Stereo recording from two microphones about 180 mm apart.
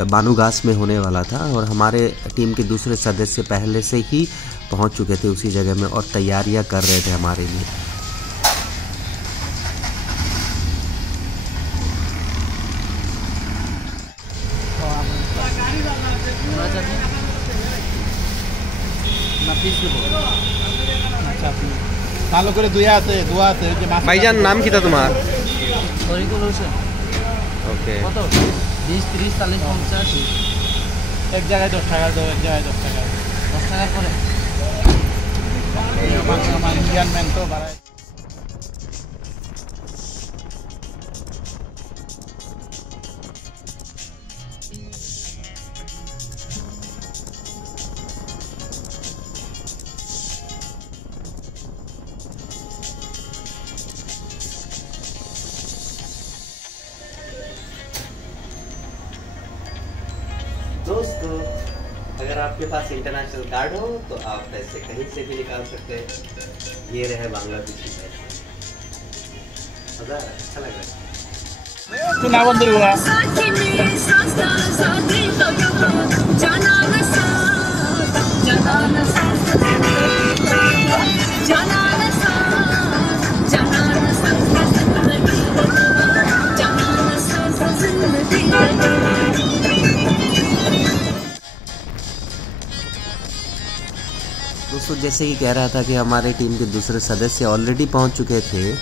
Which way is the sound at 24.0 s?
5° left (ahead or behind).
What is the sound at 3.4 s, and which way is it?
Speech, 20° left (ahead or behind).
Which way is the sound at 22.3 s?
35° right (ahead or behind).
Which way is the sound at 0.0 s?
20° left (ahead or behind).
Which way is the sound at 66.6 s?
45° left (ahead or behind).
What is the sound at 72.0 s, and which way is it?
Speech, centre (ahead or behind).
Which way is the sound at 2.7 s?
10° left (ahead or behind).